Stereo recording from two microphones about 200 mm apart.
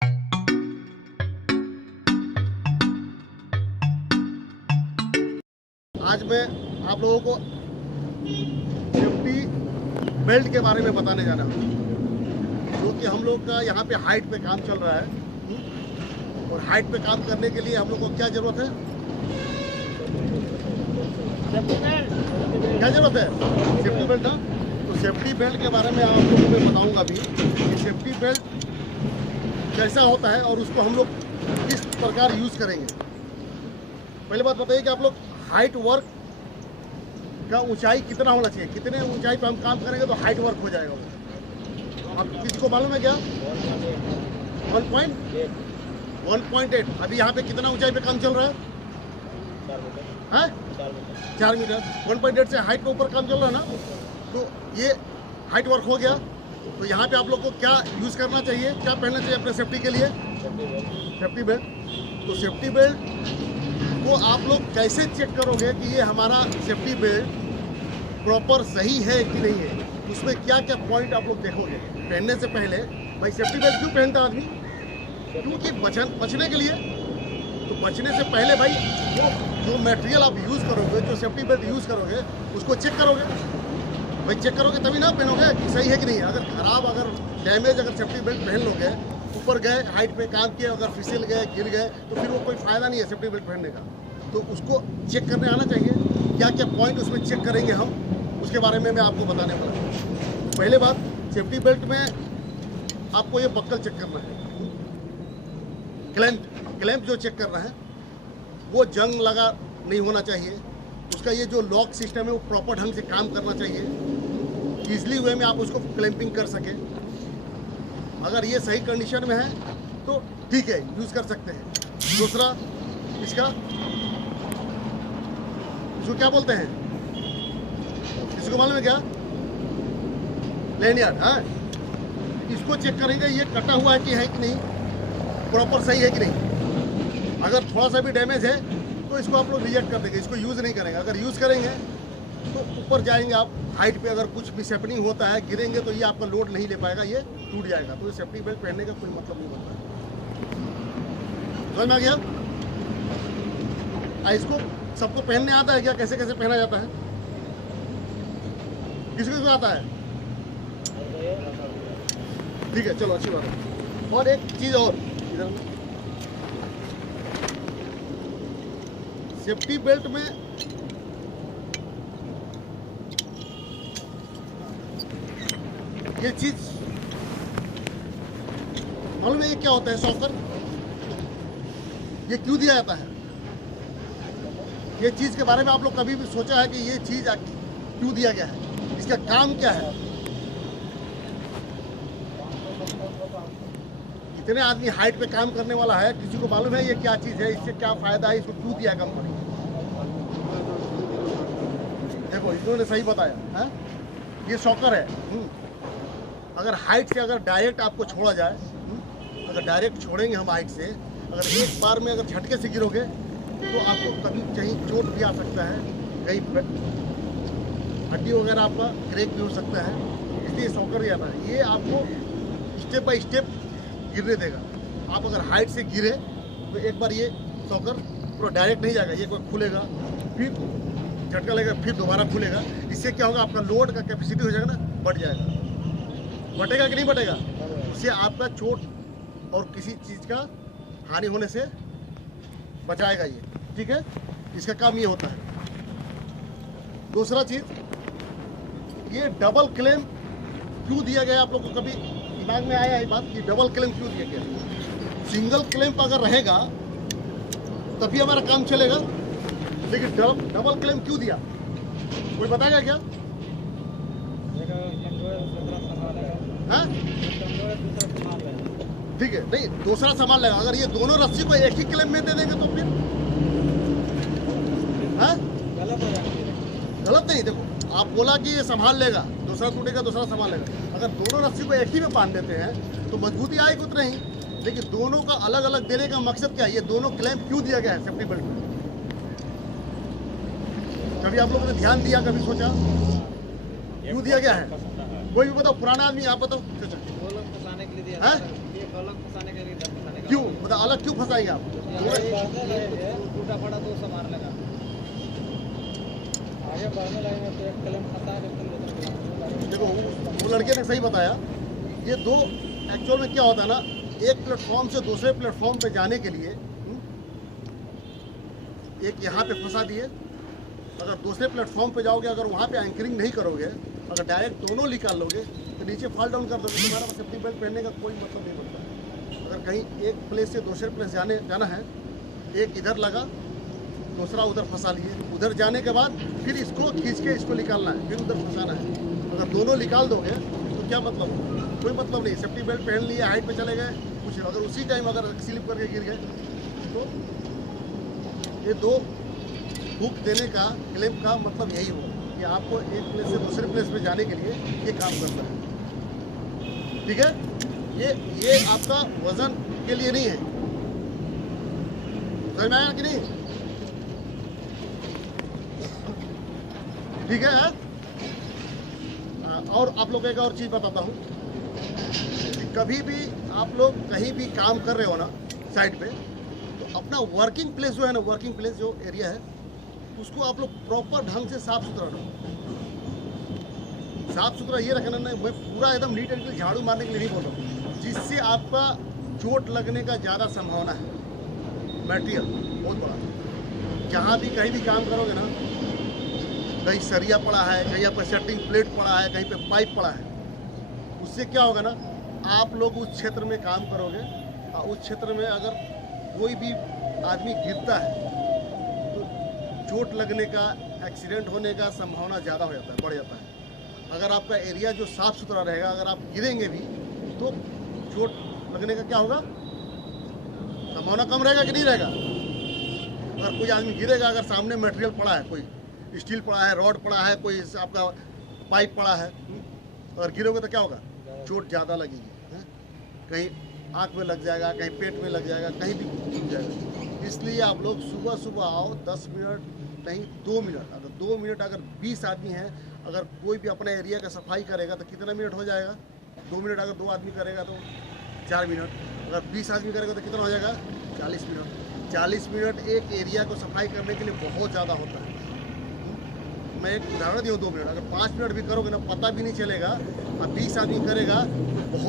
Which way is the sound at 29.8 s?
65° right (ahead or behind).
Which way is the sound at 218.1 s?
90° right.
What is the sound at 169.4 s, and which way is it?
Speech, 85° right.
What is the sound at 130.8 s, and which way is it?
Speech, 90° right.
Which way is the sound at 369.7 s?
80° right.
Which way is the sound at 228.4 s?
90° right.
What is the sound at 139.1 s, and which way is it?
Speech, 80° right.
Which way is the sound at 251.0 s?
75° right (ahead or behind).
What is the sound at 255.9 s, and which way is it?
Speech, 85° right.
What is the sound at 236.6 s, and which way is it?
A man's voice, 90° right.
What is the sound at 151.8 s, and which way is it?
Speech, 90° right.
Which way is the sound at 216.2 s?
90° right.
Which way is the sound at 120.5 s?
80° right.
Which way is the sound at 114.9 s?
80° right.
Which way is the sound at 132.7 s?
80° right.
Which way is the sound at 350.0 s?
75° right (ahead or behind).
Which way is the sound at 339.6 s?
75° right (ahead or behind).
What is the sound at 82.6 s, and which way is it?
Speech, 90° right.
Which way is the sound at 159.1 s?
80° right.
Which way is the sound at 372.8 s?
85° right.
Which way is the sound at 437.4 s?
85° right.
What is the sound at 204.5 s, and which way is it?
Speech, 80° right.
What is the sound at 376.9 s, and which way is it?
Speech, 80° right.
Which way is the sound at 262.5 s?
90° right.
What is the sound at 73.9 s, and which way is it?
Speech, 80° right.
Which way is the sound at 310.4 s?
75° right (ahead or behind).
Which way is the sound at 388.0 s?
90° right.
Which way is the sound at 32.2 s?
75° right (ahead or behind).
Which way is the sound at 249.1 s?
80° right.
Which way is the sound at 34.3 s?
80° right.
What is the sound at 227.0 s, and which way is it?
Speech, 75° right (ahead or behind).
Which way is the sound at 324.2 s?
90° right.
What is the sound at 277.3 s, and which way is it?
Vehicle, 90° right.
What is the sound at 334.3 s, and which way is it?
Speech, 90° right.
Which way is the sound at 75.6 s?
85° right.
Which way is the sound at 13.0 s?
85° right.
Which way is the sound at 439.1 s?
90° right.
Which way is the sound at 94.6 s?
80° right.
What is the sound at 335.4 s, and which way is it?
Speech, 75° right (ahead or behind).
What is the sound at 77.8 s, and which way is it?
Speech, 90° right.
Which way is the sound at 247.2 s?
85° right.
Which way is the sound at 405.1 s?
90° right.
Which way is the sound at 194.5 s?
90° right.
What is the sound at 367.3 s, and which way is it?
Speech, 80° right.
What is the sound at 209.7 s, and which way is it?
Speech, 90° right.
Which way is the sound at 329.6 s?
90° right.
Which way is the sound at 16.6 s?
90° right.